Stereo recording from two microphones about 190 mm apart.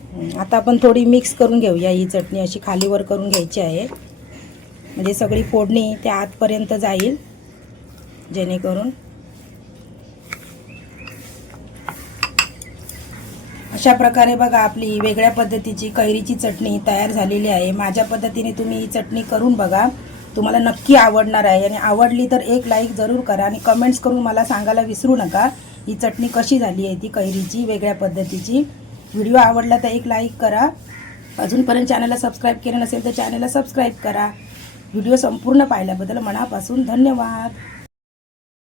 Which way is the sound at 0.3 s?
35° left (ahead or behind).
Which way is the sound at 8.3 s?
35° left (ahead or behind).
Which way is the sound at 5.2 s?
35° left (ahead or behind).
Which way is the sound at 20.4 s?
40° left (ahead or behind).